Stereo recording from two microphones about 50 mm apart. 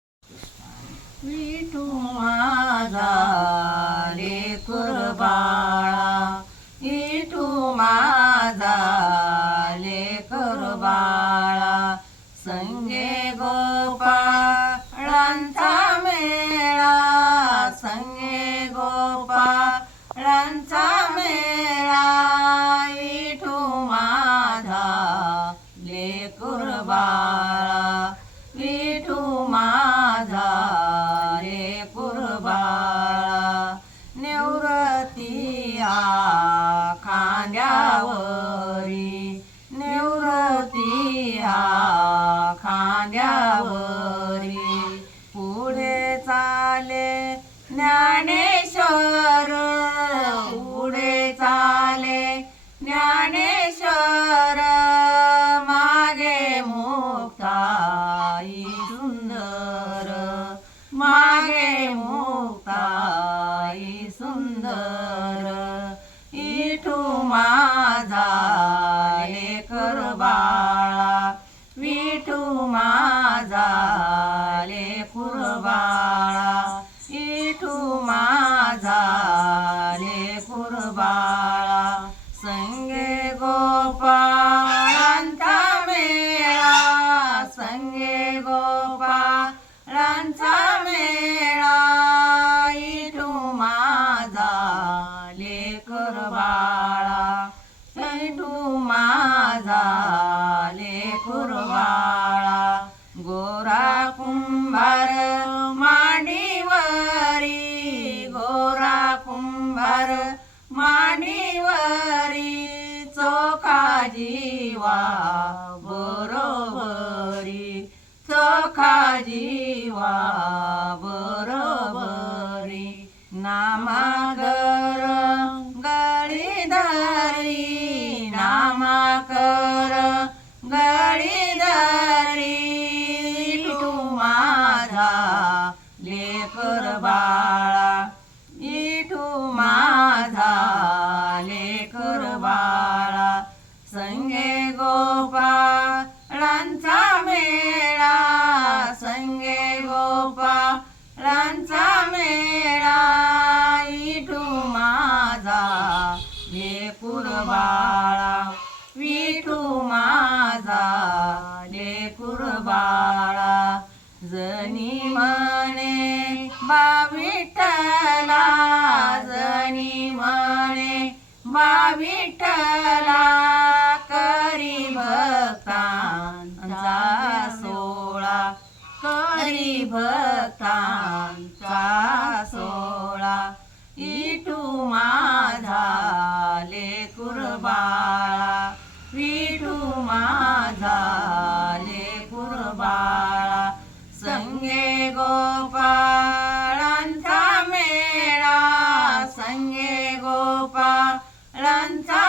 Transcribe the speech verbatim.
विठू माझा लेकूर बाळा, विठू माझा लेकूर बाळा, संगे गोपाळांचा मेळा, संगे गोपाळांचा मेळा, विठू माझा लेकूर बाळा, विठू माझा लेकूर बाळा, निवृत्ती हा खांद्यावरी, निवृत्ती हा खांद्यावरी, पुढे चाले ज्ञानेश्वर, पुढे चाले ज्ञानेश्वर, मागे मुक्ताई सुंदर, मागे मुक्ताई सुंदर, विठू माझा लेकर बाळा, विठू माझा लेकूर बाळा, विठू माझा लेकूर बाळा, संगे गोपाळांचा मेळा, संगे गोपाळांचा मेळा, विठू माझा लेकर बाळा, विठू माझा लेकूर बाळा, गोरा कुंभार मांडीवरी, गोरा कुंभार मांडीवरी, चोखा जीवा बरोबरी, चोखा जीवा बरोबरी, नामाकर गळीधरी, नामाकर गळीधरी, विठू माझा लेकर बाळा, विठू माझा लेकर बाळा, संगे गोपाळांचा मेळा, संगे गोपाळांचा मेळा, विठू माझा लेकूर बाळा, विठू माझा लेकूर बाळा, जनी म्हणे बा विठ्ठला, जनी म्हणे बा विठ्ठला, करी भक्तांचा सोळा, करी भक्तांचा सोळा, विठू माझा लेकूर बाळा, विठू माझा लेकूर बाळा, संगे गोपाळांचा मेळा, संगे गोपाळांचा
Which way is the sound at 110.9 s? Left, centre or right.
Left.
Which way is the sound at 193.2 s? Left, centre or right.
Right.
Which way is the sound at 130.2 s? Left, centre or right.
Right.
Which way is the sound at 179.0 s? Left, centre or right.
Left.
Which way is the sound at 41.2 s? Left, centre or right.
Left.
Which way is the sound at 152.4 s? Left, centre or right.
Right.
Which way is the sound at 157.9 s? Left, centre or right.
Right.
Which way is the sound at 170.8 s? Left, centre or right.
Left.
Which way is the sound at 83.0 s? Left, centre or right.
Right.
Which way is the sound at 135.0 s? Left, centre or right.
Right.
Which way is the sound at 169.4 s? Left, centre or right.
Left.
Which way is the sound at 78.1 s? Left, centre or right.
Right.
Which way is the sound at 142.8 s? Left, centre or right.
Right.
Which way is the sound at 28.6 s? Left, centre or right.
Right.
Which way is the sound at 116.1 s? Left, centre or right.
Left.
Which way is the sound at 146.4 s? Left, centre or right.
Right.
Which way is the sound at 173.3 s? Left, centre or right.
Right.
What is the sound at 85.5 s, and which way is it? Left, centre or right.
Singing, right.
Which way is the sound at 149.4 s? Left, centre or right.
Left.